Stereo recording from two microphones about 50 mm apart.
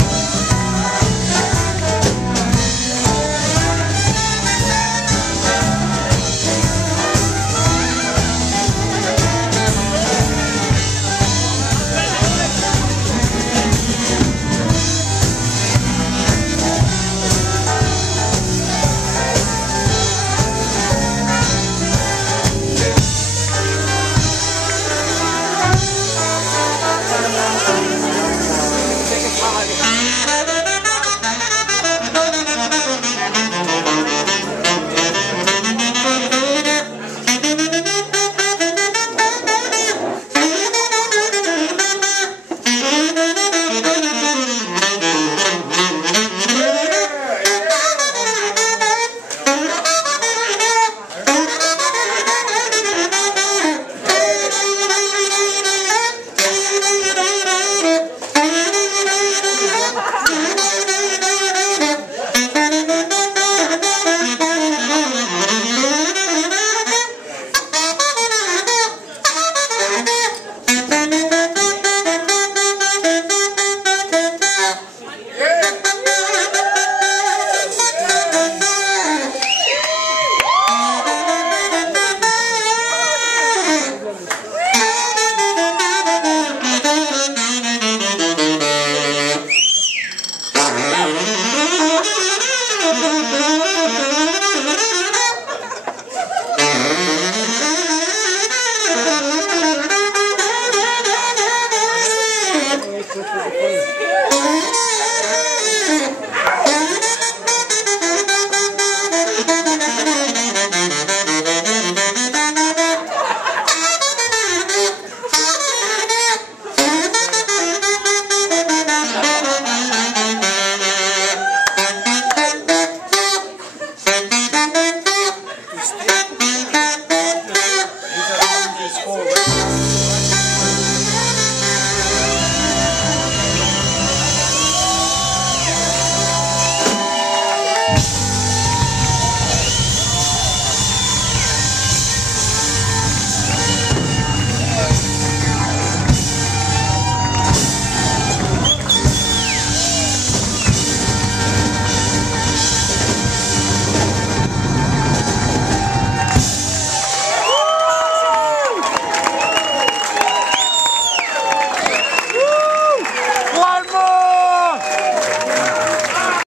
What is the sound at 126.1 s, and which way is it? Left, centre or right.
Music, centre.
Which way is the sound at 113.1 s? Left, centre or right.
Centre.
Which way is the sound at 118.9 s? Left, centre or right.
Centre.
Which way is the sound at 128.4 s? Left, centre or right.
Centre.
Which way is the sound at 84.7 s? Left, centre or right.
Centre.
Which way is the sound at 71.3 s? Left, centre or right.
Centre.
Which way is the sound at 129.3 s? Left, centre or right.
Centre.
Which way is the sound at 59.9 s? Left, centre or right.
Centre.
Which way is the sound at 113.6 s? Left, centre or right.
Centre.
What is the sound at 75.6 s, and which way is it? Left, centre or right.
Music, centre.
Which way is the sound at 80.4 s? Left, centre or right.
Centre.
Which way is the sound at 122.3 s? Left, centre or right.
Centre.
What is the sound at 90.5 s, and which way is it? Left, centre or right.
Music, centre.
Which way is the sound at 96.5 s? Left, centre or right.
Centre.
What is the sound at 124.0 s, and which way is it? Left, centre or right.
Saxophone, centre.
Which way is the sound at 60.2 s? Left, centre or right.
Centre.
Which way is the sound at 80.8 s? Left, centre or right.
Centre.